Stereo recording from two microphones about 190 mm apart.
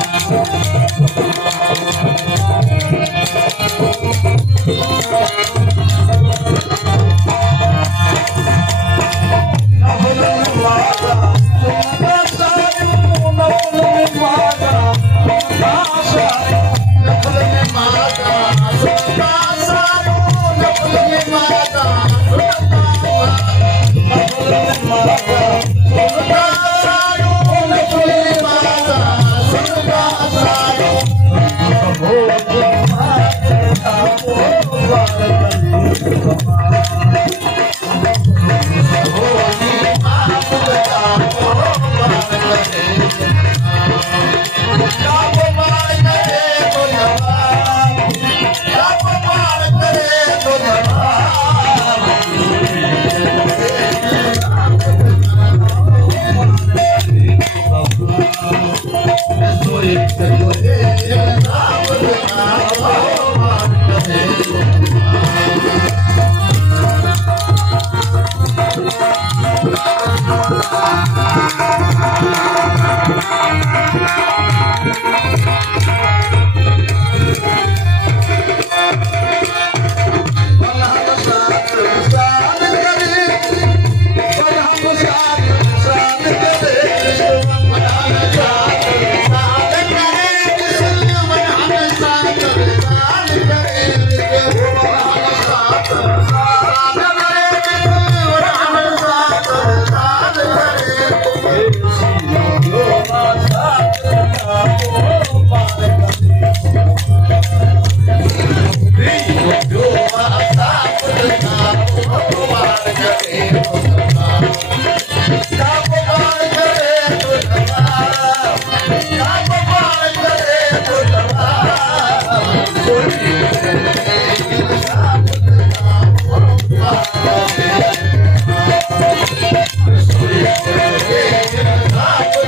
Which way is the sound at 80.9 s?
65° left (ahead or behind).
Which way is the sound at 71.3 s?
5° left (ahead or behind).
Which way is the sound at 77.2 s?
60° left (ahead or behind).